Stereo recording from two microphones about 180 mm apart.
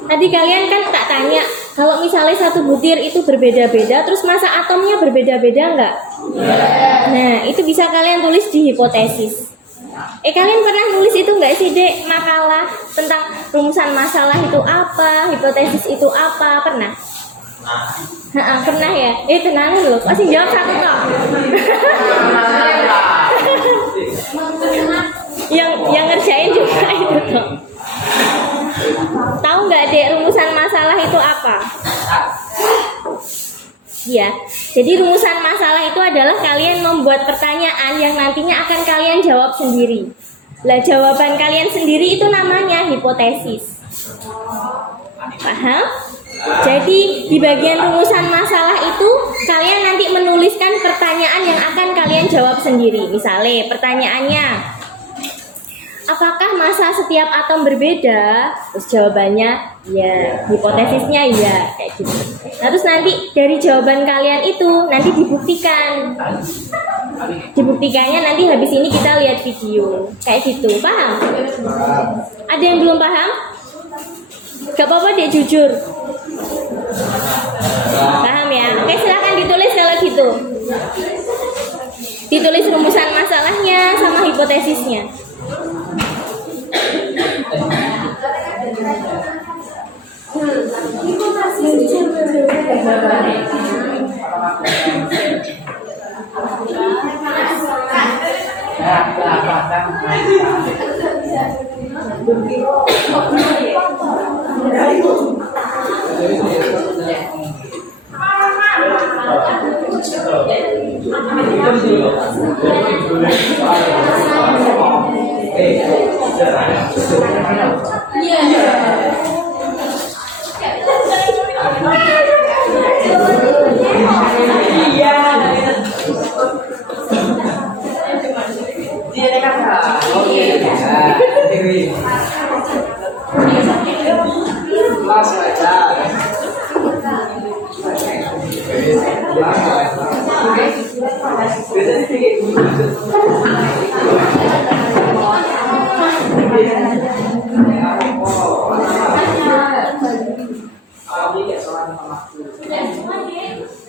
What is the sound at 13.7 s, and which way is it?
A woman's voice, 50° right (ahead or behind).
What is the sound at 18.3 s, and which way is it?
A woman's voice, 50° right (ahead or behind).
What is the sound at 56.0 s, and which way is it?
A woman's voice, 50° right (ahead or behind).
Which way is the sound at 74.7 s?
50° right (ahead or behind).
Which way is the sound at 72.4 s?
50° right (ahead or behind).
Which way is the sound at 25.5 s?
50° right (ahead or behind).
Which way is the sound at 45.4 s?
50° right (ahead or behind).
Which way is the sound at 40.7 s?
50° right (ahead or behind).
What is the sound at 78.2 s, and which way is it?
A woman's voice, 50° right (ahead or behind).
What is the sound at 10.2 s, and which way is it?
A woman's voice, 45° right (ahead or behind).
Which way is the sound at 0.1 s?
50° right (ahead or behind).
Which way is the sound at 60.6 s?
50° right (ahead or behind).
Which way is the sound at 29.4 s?
50° right (ahead or behind).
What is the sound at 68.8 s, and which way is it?
A woman's voice, 50° right (ahead or behind).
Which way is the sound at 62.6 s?
50° right (ahead or behind).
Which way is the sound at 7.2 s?
45° right (ahead or behind).